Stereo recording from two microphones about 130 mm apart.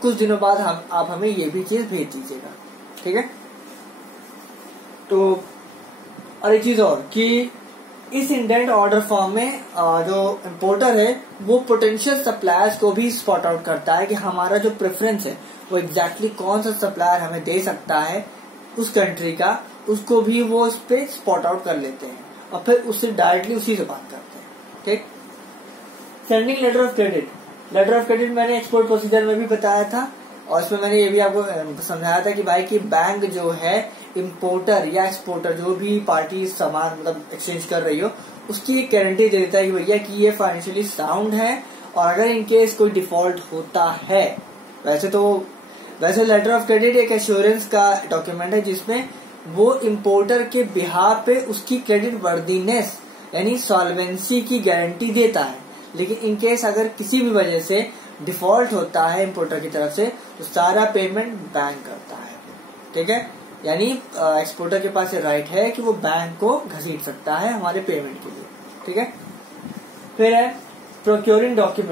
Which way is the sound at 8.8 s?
35° right (ahead or behind).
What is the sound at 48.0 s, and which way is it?
Speech, 35° right (ahead or behind).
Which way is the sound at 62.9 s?
35° right (ahead or behind).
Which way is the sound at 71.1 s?
50° right (ahead or behind).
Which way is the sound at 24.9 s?
30° right (ahead or behind).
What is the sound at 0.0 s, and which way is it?
Speech, 35° right (ahead or behind).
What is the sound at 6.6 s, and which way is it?
Speech, 40° right (ahead or behind).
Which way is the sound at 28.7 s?
40° right (ahead or behind).